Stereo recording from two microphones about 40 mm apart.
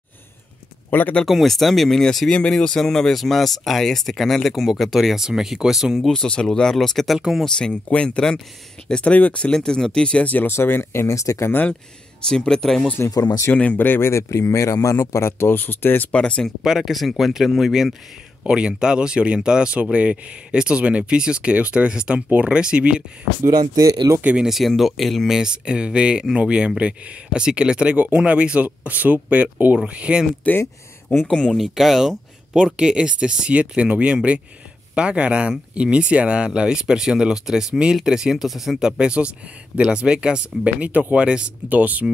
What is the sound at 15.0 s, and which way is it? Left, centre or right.
Speech, left.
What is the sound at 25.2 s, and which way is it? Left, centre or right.
Speech, centre.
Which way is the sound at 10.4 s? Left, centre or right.
Left.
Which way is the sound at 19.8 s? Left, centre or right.
Right.